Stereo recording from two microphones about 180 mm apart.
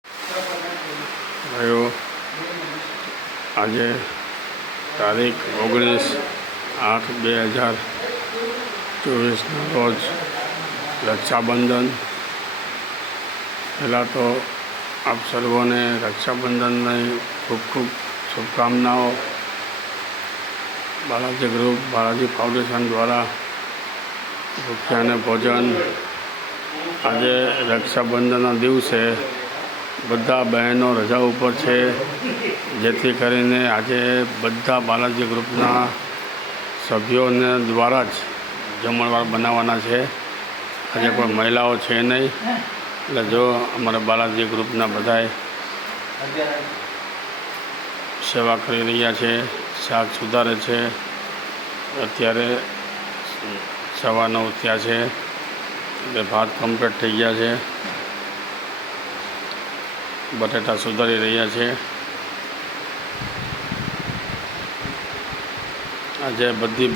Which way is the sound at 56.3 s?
10° right (ahead or behind).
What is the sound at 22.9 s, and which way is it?
Speech, 15° right (ahead or behind).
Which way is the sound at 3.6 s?
20° right (ahead or behind).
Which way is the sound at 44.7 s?
10° right (ahead or behind).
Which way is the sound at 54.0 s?
10° right (ahead or behind).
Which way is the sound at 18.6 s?
15° right (ahead or behind).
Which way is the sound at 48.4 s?
10° right (ahead or behind).